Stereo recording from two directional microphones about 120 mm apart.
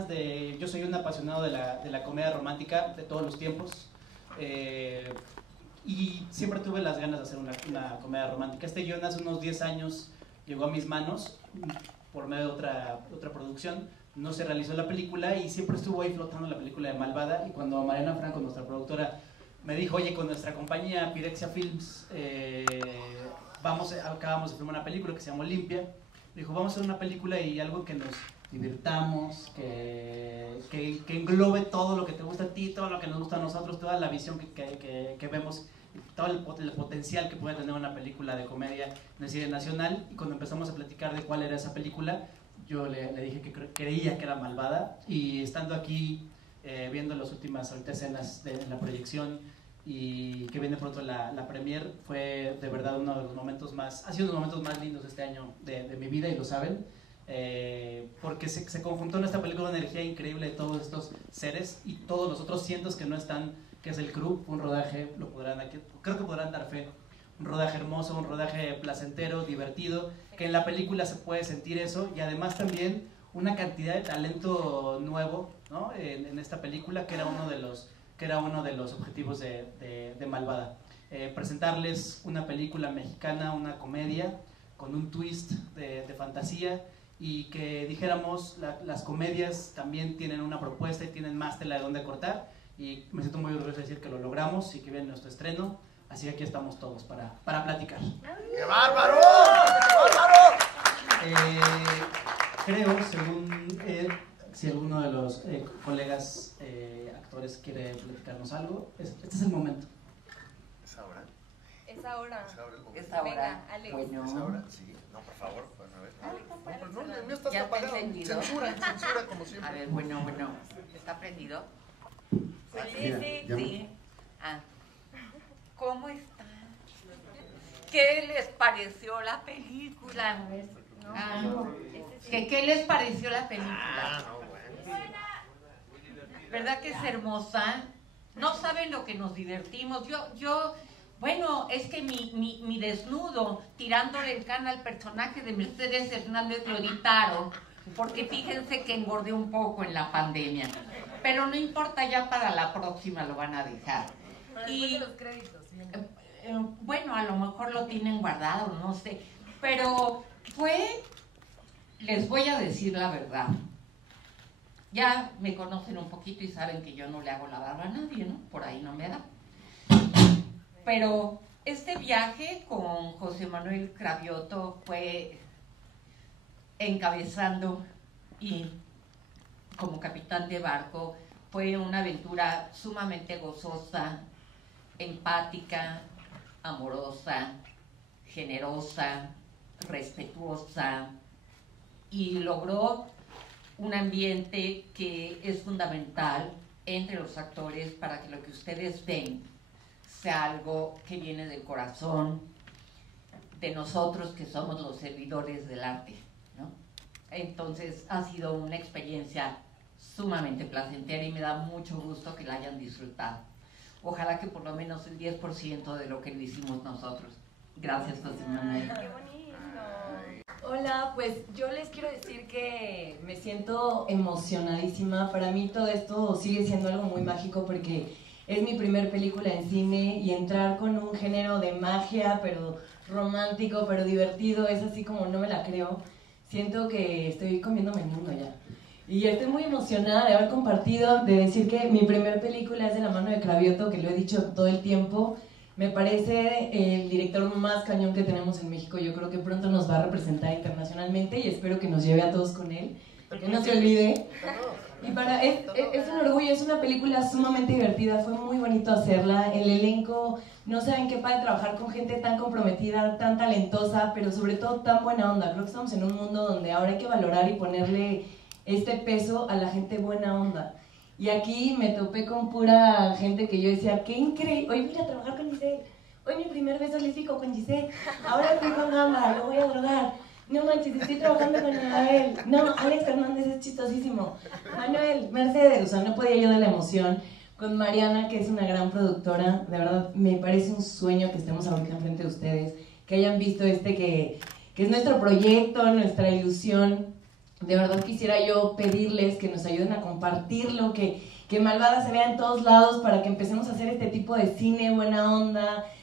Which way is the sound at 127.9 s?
5° right (ahead or behind).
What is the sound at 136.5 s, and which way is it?
Speech, 5° right (ahead or behind).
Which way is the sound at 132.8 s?
5° right (ahead or behind).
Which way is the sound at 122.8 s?
20° left (ahead or behind).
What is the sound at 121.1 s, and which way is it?
Speech, 5° right (ahead or behind).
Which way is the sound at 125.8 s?
Centre (ahead or behind).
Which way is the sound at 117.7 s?
15° right (ahead or behind).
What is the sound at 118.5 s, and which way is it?
Speech, 5° right (ahead or behind).